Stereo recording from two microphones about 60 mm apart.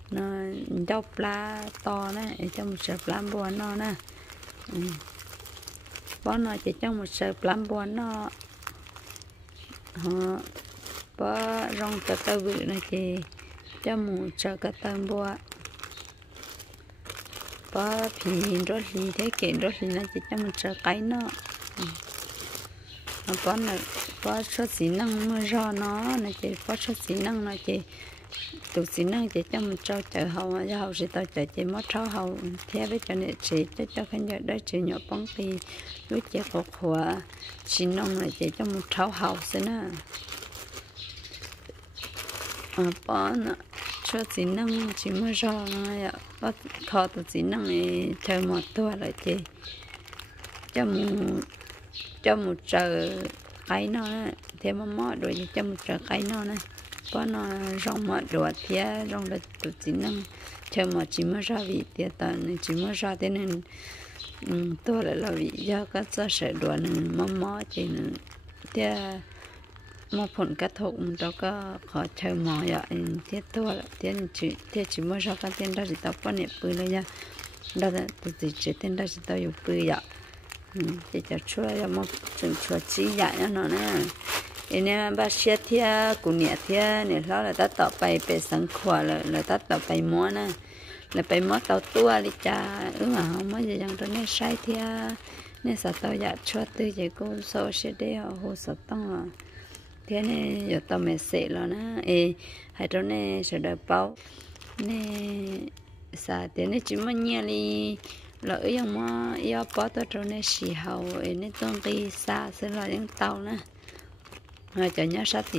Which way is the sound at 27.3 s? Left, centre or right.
Centre.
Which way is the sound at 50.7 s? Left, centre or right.
Centre.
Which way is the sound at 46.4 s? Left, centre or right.
Centre.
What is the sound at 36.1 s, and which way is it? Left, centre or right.
Speech, right.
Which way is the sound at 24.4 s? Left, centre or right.
Centre.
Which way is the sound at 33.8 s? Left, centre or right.
Centre.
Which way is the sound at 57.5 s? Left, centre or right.
Centre.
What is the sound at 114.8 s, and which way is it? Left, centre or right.
Speech, centre.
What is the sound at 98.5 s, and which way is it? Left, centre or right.
A woman's voice, right.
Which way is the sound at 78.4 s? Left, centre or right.
Centre.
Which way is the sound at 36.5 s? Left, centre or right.
Centre.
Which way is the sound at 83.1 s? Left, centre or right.
Right.